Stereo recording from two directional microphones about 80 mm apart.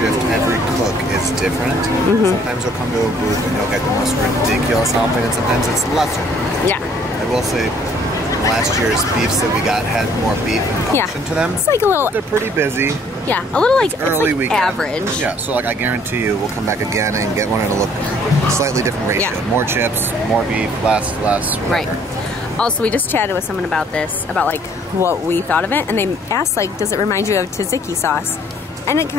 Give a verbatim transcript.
Every cook is different. Mm-hmm. Sometimes you'll come to a booth and you'll get the most ridiculous helping, and sometimes it's lesser. Yeah. I will say, last year's beefs that we got had more beef and function yeah. to them. It's like a little... They're pretty busy. Yeah, a little like, it's early it's like weekend. Average. Yeah, so like I guarantee you we'll come back again and get one that'll look slightly different ratio. Yeah. More chips, more beef, less, less, whatever. Right. Also, we just chatted with someone about this, about like what we thought of it, and they asked like, does it remind you of tzatziki sauce? And it kind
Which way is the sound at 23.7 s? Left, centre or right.
Centre.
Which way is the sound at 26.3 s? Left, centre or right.
Left.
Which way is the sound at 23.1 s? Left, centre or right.
Left.